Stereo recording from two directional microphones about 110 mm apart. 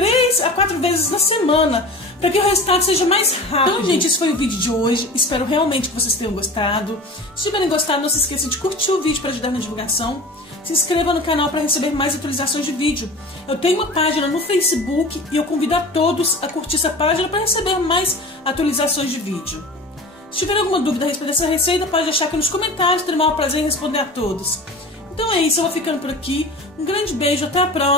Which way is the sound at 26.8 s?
60° left (ahead or behind).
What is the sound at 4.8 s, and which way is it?
A woman's voice, 50° left (ahead or behind).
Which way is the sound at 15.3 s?
65° left (ahead or behind).